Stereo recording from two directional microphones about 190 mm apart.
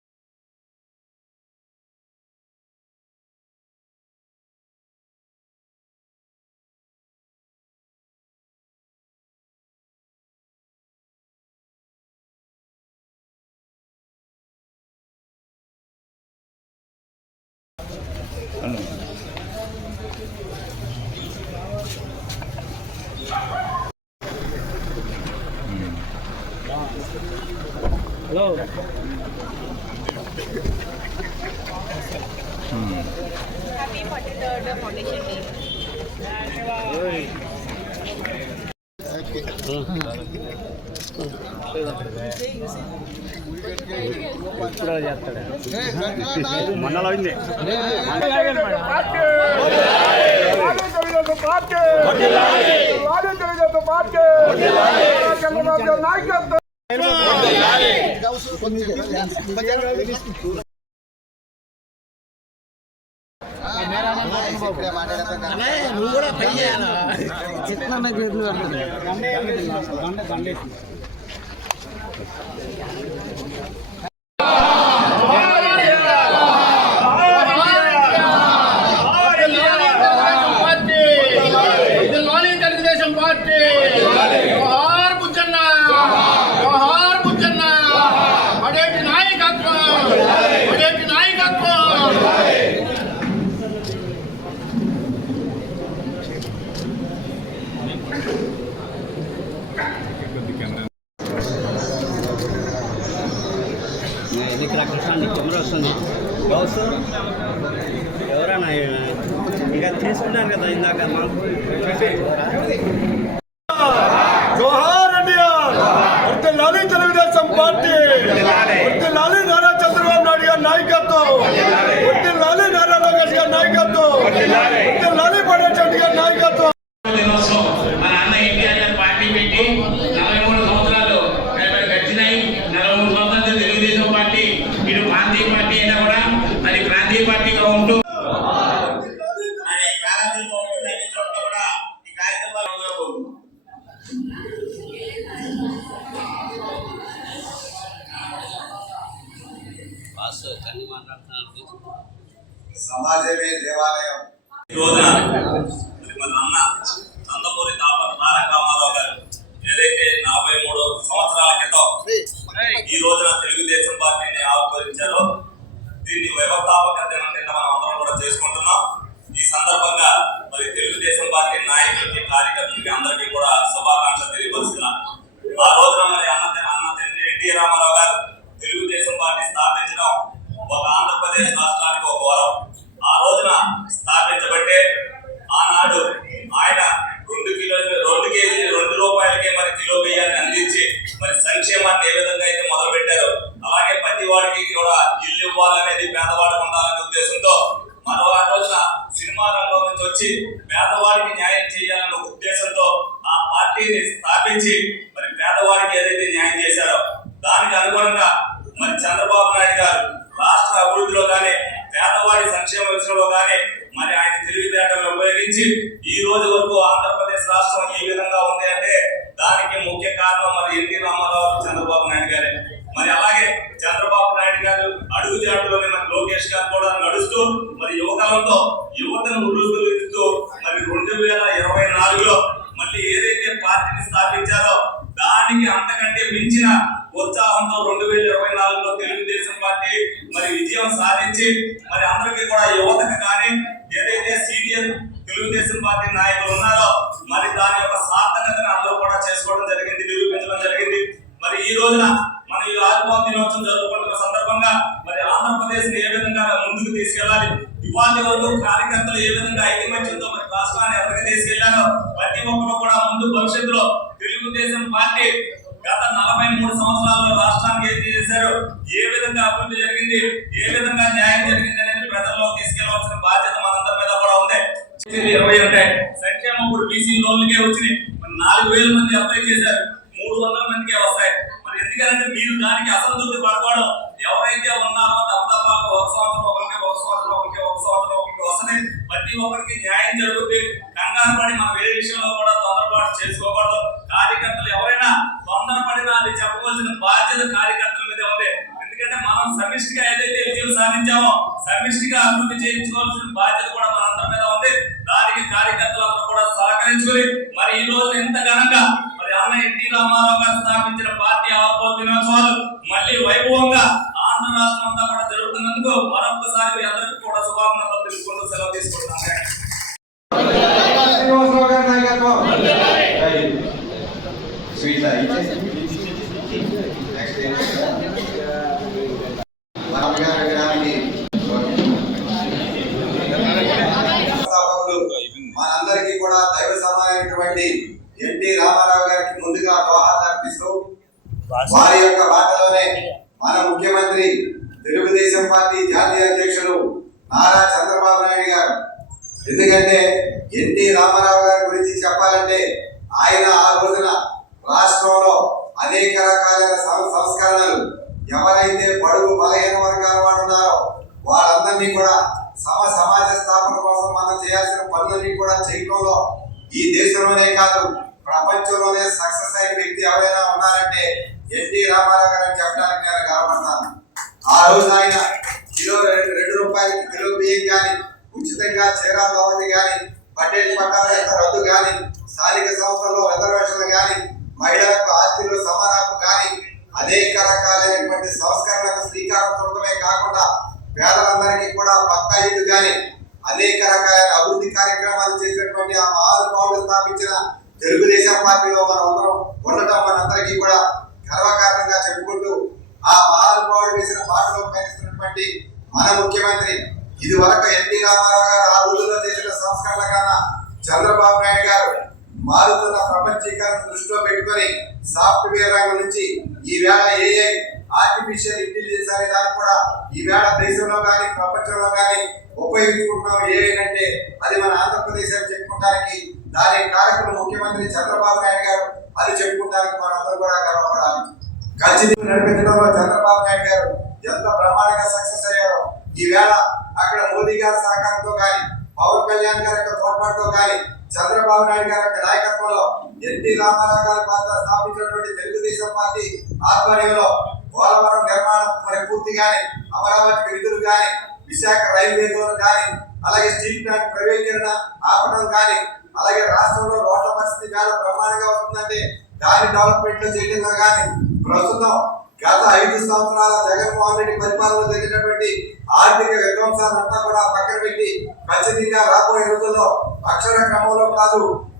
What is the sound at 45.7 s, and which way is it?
Speech, centre (ahead or behind).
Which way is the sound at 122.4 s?
20° left (ahead or behind).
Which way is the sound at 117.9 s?
15° left (ahead or behind).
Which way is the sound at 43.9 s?
10° left (ahead or behind).